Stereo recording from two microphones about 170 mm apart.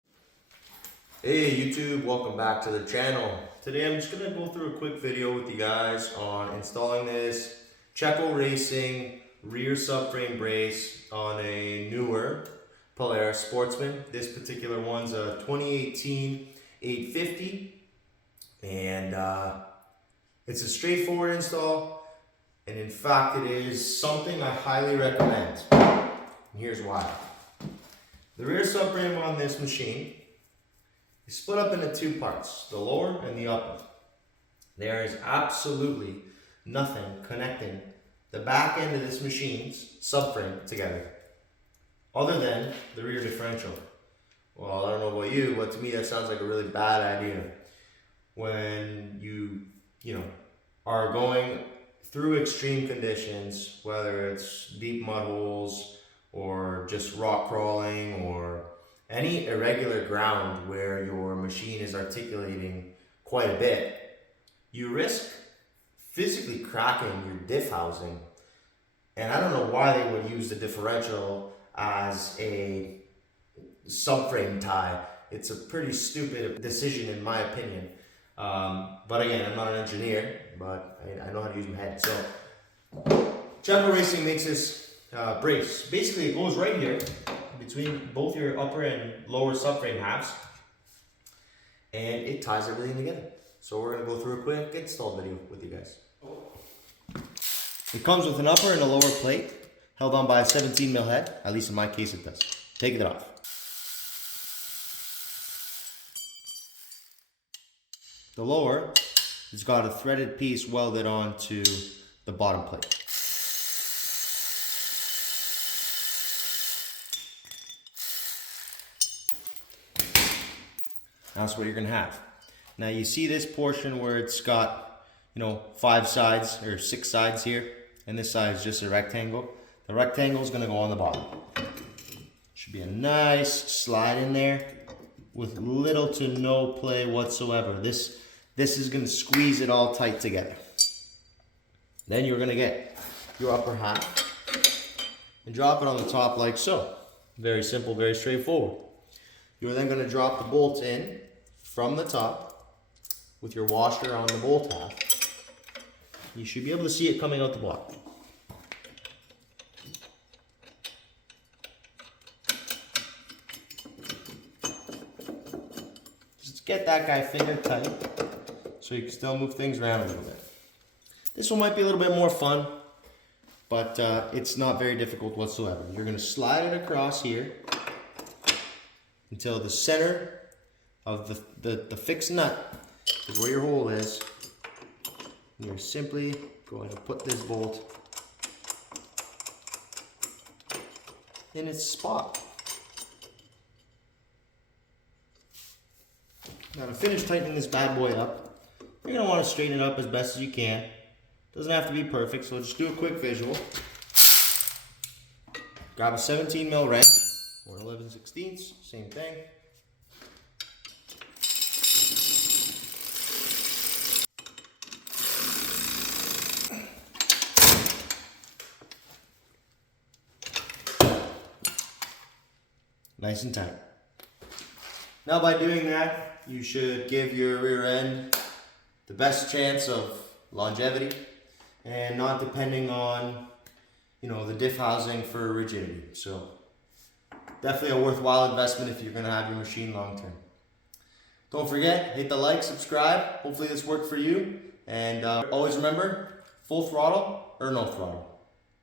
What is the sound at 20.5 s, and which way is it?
A man's voice, 15° left (ahead or behind).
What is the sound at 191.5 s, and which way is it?
A man's voice, 35° left (ahead or behind).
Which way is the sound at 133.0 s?
50° left (ahead or behind).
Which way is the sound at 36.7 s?
15° left (ahead or behind).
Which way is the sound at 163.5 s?
5° left (ahead or behind).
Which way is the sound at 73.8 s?
10° left (ahead or behind).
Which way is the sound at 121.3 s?
45° left (ahead or behind).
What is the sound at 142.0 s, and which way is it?
Speech, 35° left (ahead or behind).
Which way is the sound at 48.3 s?
10° left (ahead or behind).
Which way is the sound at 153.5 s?
35° left (ahead or behind).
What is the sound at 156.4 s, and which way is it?
Speech, 45° left (ahead or behind).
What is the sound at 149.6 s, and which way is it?
Speech, 40° left (ahead or behind).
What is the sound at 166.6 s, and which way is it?
Speech, 35° left (ahead or behind).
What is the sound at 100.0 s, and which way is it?
Speech, 40° left (ahead or behind).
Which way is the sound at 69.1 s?
10° left (ahead or behind).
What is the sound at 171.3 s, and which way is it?
Speech, 40° left (ahead or behind).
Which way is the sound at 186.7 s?
30° left (ahead or behind).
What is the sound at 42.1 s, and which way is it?
A man's voice, 15° left (ahead or behind).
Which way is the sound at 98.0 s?
40° left (ahead or behind).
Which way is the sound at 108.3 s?
45° left (ahead or behind).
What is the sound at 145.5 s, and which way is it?
Speech, 40° left (ahead or behind).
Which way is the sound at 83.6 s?
20° left (ahead or behind).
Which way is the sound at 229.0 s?
20° left (ahead or behind).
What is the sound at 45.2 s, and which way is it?
Speech, 15° left (ahead or behind).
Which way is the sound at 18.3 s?
15° left (ahead or behind).